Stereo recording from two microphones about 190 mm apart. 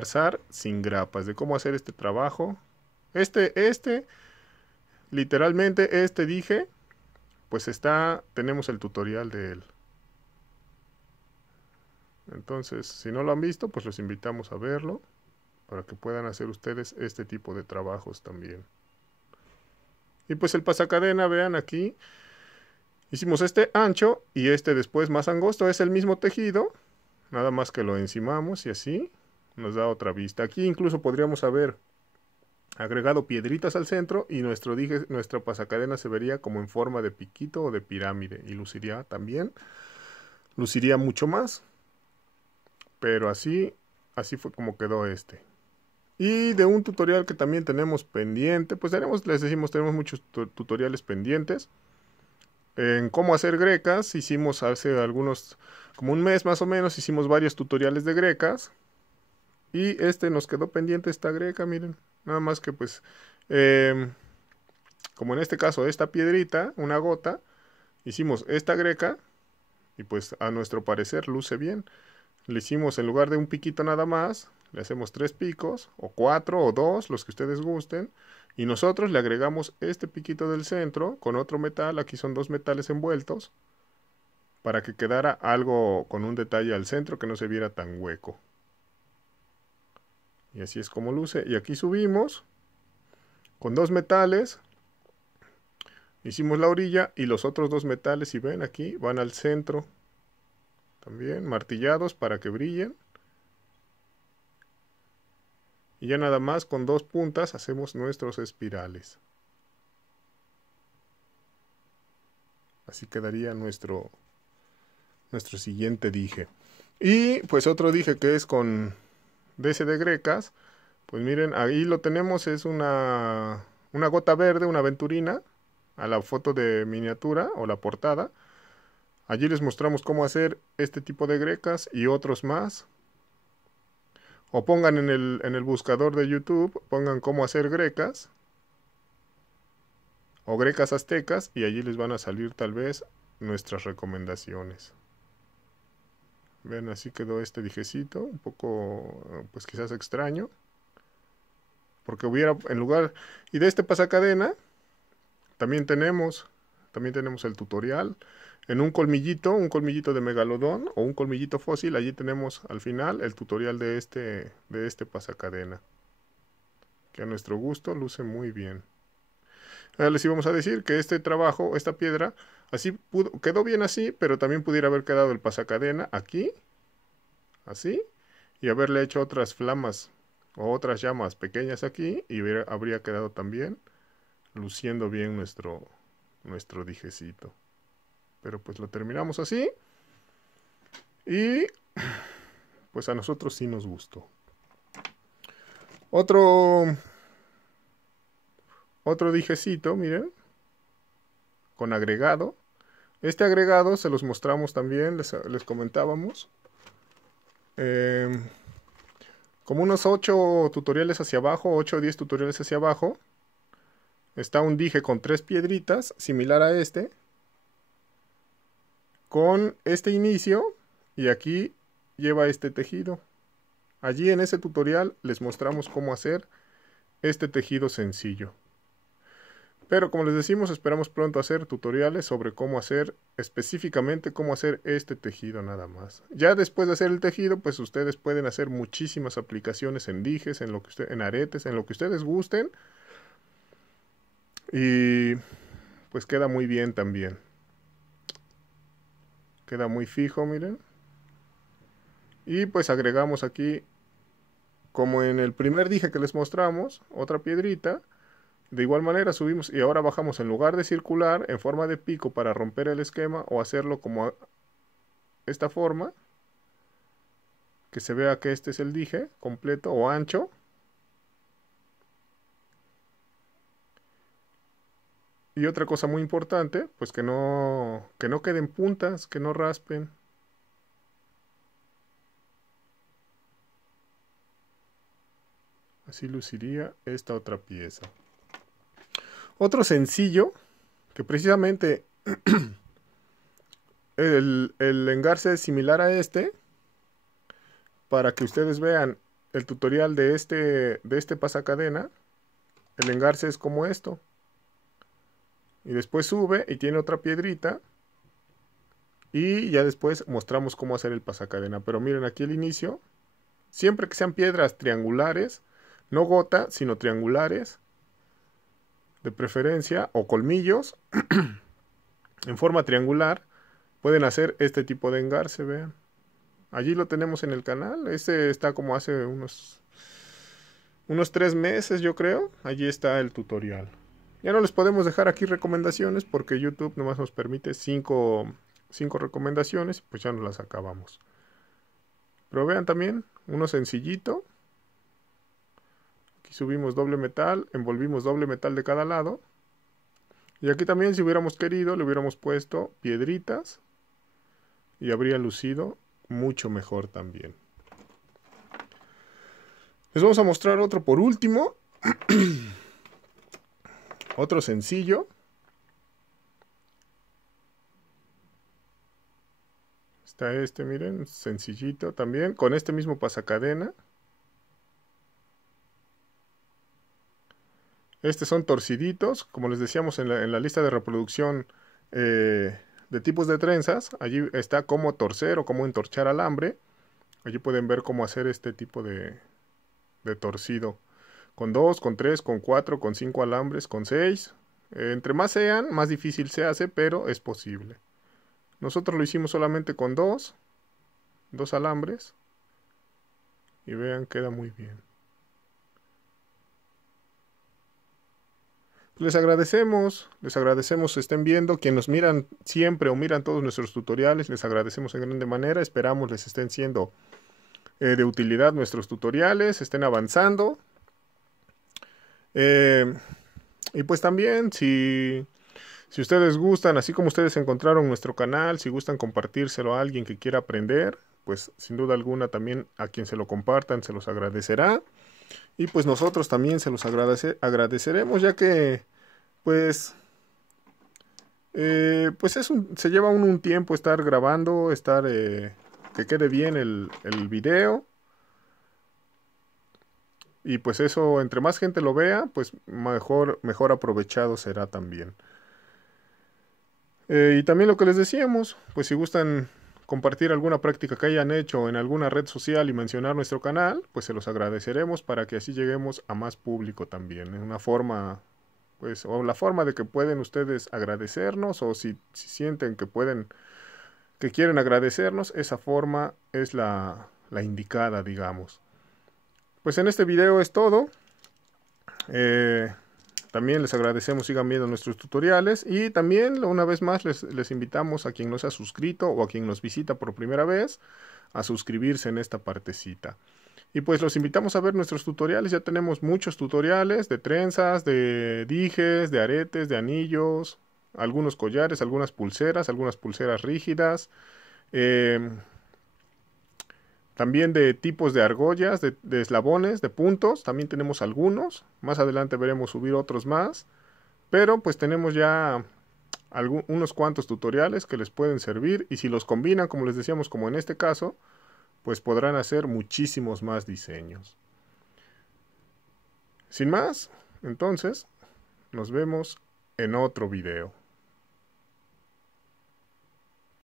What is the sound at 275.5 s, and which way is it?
Speech, 10° right (ahead or behind).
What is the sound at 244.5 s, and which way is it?
Speech, 10° right (ahead or behind).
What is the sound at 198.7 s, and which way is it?
Speech, 10° right (ahead or behind).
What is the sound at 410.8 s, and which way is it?
Speech, 25° right (ahead or behind).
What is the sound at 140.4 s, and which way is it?
Speech, centre (ahead or behind).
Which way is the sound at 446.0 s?
15° right (ahead or behind).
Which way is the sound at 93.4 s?
5° right (ahead or behind).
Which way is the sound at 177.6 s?
5° right (ahead or behind).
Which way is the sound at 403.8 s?
10° right (ahead or behind).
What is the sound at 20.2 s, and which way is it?
Speech, centre (ahead or behind).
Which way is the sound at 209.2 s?
30° right (ahead or behind).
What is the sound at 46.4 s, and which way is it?
Speech, 20° right (ahead or behind).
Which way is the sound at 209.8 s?
10° right (ahead or behind).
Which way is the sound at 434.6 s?
30° right (ahead or behind).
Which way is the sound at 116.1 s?
25° right (ahead or behind).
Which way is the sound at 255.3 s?
35° right (ahead or behind).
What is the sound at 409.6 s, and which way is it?
Speech, 10° right (ahead or behind).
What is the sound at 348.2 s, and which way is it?
Speech, 10° right (ahead or behind).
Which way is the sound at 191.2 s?
10° right (ahead or behind).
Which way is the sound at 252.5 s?
5° right (ahead or behind).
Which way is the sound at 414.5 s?
5° right (ahead or behind).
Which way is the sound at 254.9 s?
25° right (ahead or behind).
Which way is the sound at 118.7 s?
Centre (ahead or behind).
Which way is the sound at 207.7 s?
45° right (ahead or behind).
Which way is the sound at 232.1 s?
10° right (ahead or behind).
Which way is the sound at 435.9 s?
20° right (ahead or behind).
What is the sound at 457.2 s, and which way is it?
Speech, 10° right (ahead or behind).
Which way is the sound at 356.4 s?
25° right (ahead or behind).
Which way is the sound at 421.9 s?
30° right (ahead or behind).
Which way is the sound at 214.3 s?
5° right (ahead or behind).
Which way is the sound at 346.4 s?
10° right (ahead or behind).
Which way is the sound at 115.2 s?
25° right (ahead or behind).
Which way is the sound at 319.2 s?
10° right (ahead or behind).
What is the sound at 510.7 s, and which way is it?
Speech, 5° right (ahead or behind).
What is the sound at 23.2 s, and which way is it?
Speech, centre (ahead or behind).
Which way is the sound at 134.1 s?
5° right (ahead or behind).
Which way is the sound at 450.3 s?
10° right (ahead or behind).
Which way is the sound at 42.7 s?
10° right (ahead or behind).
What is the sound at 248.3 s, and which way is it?
Clicking, 5° right (ahead or behind).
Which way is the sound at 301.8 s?
10° right (ahead or behind).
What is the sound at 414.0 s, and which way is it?
Speech, 25° right (ahead or behind).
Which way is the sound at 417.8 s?
15° right (ahead or behind).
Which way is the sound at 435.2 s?
40° right (ahead or behind).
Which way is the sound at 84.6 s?
Centre (ahead or behind).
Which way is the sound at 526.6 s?
5° right (ahead or behind).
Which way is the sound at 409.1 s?
25° right (ahead or behind).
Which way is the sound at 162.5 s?
Centre (ahead or behind).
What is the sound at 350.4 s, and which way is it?
Speech, 10° right (ahead or behind).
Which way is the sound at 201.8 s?
10° right (ahead or behind).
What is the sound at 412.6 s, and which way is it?
Speech, 10° right (ahead or behind).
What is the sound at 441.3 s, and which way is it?
Speech, 25° right (ahead or behind).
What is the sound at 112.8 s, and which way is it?
Speech, 15° right (ahead or behind).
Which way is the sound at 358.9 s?
30° right (ahead or behind).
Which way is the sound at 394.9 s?
5° right (ahead or behind).